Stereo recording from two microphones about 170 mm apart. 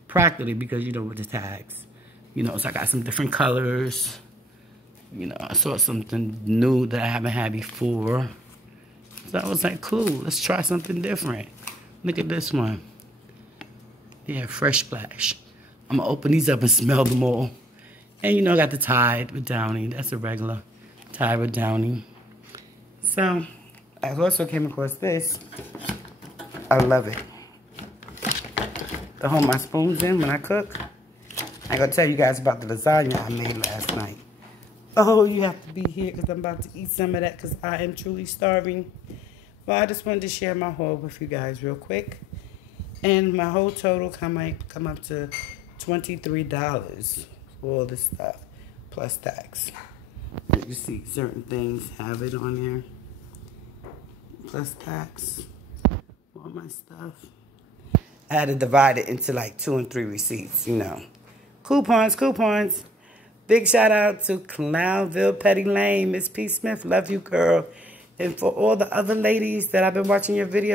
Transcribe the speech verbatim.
practically because, you know, with the tags. You know, so I got some different colors. You know, I saw something new that I haven't had before. So I was like, cool, let's try something different. Look at this one. Yeah, Fresh Splash. I'm going to open these up and smell them all. And, you know, I got the Tide with Downy. That's a regular Tide with Downy. So, I also came across this. I love it. To hold my spoons in when I cook. I'm going to tell you guys about the lasagna I made last night. Oh, you have to be here because I'm about to eat some of that because I am truly starving. Well, I just wanted to share my haul with you guys real quick. And my whole total come, might come up to twenty-three dollars for all this stuff, plus tax. You can see certain things have it on there. Plus tax, all my stuff. I had to divide it into like two and three receipts, you know. Coupons, coupons. Big shout out to Clownville Petty Lane, Miss P. Smith, love you, girl. And for all the other ladies that I've been watching your videos.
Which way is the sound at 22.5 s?
15° right (ahead or behind).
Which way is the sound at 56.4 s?
Centre (ahead or behind).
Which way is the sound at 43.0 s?
25° left (ahead or behind).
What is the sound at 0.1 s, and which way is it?
Speech, 15° right (ahead or behind).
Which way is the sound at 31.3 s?
20° left (ahead or behind).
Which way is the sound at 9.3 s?
5° right (ahead or behind).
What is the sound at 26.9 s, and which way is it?
Speech, 15° left (ahead or behind).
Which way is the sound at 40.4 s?
25° left (ahead or behind).